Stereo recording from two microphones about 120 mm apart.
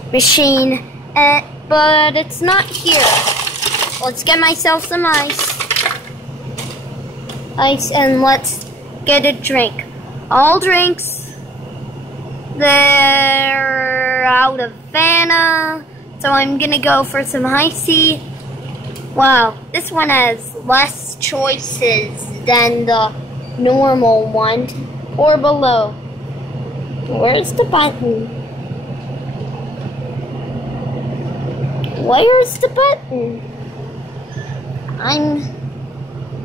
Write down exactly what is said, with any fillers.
machine, uh, but it's not here. Let's get myself some ice. Ice, and let's get a drink. All drinks, they're out of Fanta, so I'm gonna go for some Hi-C. Wow, this one has less choices than the normal one, or below. Where's the button? Where's the button? I'm...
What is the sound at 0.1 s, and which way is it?
A woman's voice, 30° left (ahead or behind).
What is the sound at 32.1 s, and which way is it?
A woman's voice, 45° left (ahead or behind).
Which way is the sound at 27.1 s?
45° left (ahead or behind).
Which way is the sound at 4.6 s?
20° left (ahead or behind).